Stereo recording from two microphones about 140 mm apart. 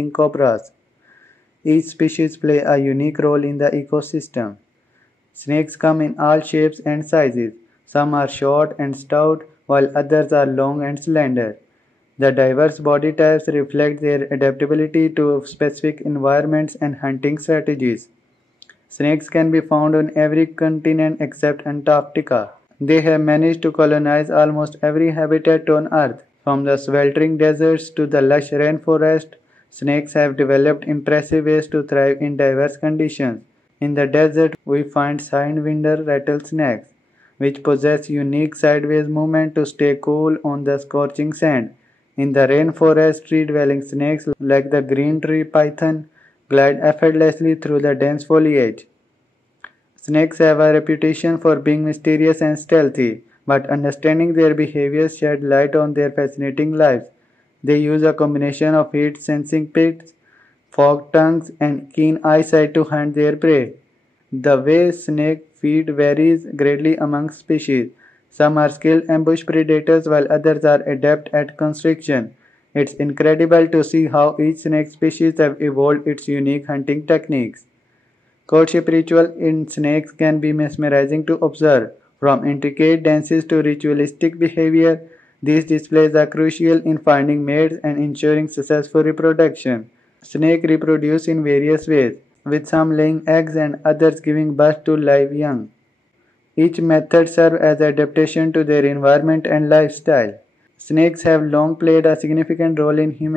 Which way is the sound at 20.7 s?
10° left (ahead or behind).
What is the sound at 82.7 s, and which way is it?
Speech, 15° left (ahead or behind).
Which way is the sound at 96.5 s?
10° left (ahead or behind).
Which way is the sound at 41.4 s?
15° left (ahead or behind).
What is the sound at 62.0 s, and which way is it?
Speech, 15° left (ahead or behind).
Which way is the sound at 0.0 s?
15° left (ahead or behind).